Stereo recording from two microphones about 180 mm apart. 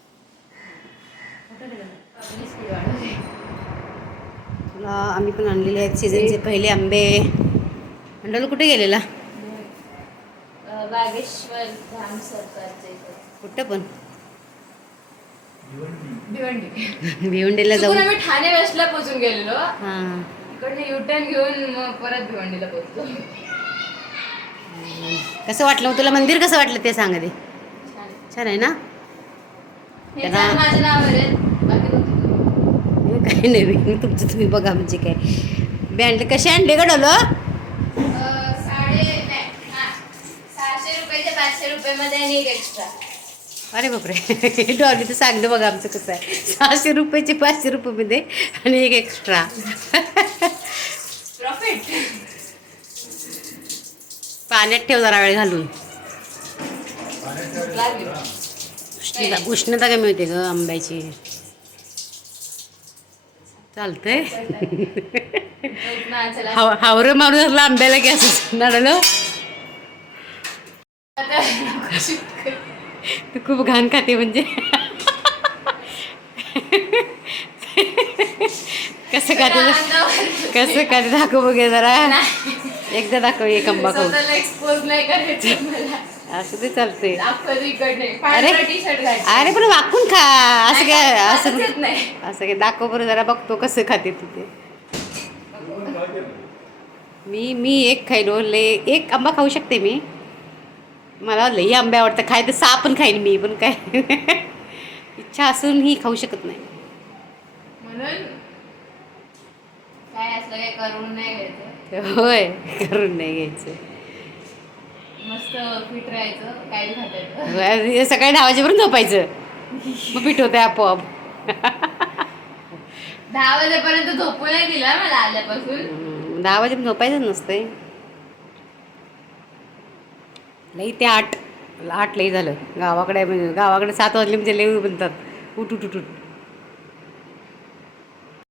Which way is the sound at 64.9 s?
Centre (ahead or behind).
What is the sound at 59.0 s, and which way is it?
A woman's voice, centre (ahead or behind).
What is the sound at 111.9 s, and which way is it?
A woman's voice, centre (ahead or behind).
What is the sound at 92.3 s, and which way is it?
A woman's voice, centre (ahead or behind).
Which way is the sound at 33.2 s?
5° right (ahead or behind).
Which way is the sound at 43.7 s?
5° left (ahead or behind).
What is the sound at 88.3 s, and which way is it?
A woman's voice, 5° left (ahead or behind).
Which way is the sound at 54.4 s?
Centre (ahead or behind).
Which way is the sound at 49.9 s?
5° left (ahead or behind).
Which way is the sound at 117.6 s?
Centre (ahead or behind).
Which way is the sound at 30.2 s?
Centre (ahead or behind).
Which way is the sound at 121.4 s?
Centre (ahead or behind).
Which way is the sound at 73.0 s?
5° left (ahead or behind).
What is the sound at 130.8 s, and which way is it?
Speech, centre (ahead or behind).